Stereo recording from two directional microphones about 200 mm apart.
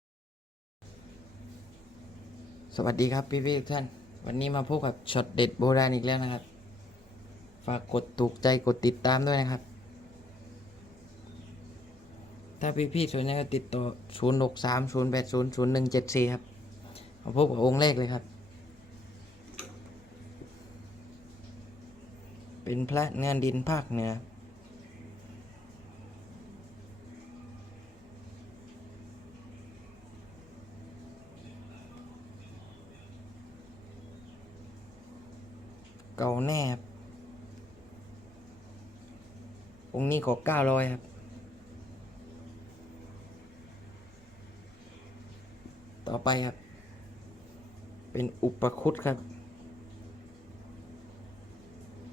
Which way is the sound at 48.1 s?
10° left (ahead or behind).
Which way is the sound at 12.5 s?
35° left (ahead or behind).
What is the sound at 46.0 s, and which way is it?
Speech, 20° left (ahead or behind).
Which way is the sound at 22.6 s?
15° left (ahead or behind).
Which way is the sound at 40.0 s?
10° left (ahead or behind).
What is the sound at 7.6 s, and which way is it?
Speech, 30° left (ahead or behind).